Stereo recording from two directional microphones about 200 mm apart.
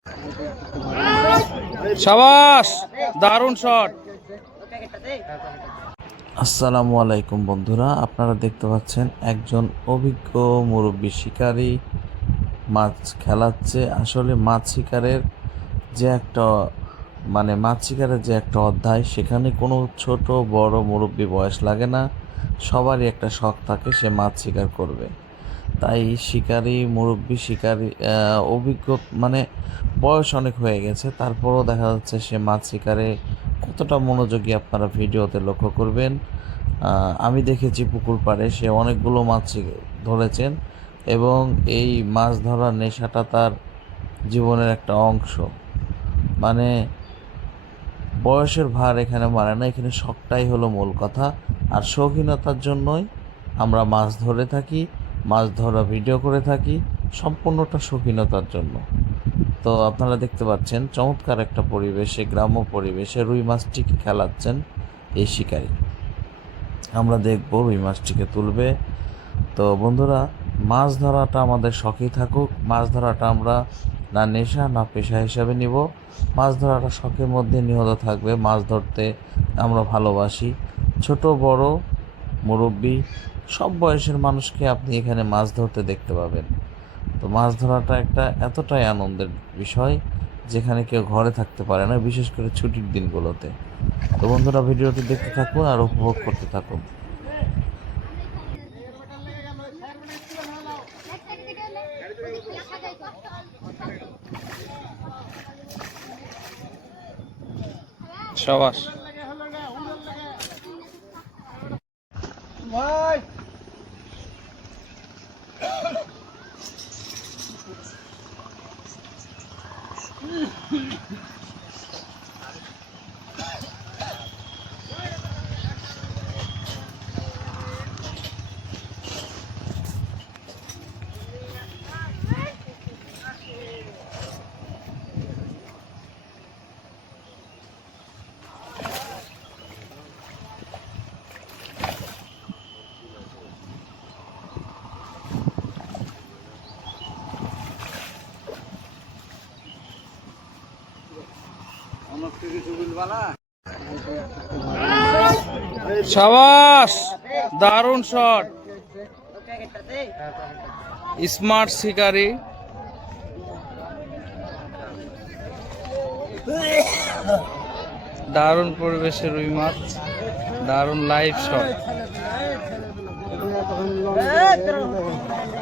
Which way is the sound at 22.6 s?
25° right (ahead or behind).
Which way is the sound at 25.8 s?
30° right (ahead or behind).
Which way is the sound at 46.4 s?
25° right (ahead or behind).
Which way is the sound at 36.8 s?
25° right (ahead or behind).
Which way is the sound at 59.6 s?
25° right (ahead or behind).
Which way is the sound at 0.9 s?
15° right (ahead or behind).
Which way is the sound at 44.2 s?
25° right (ahead or behind).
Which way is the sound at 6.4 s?
30° right (ahead or behind).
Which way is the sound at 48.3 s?
25° right (ahead or behind).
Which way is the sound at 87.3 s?
25° right (ahead or behind).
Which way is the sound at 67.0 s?
20° right (ahead or behind).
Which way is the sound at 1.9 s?
15° left (ahead or behind).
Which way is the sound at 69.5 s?
25° right (ahead or behind).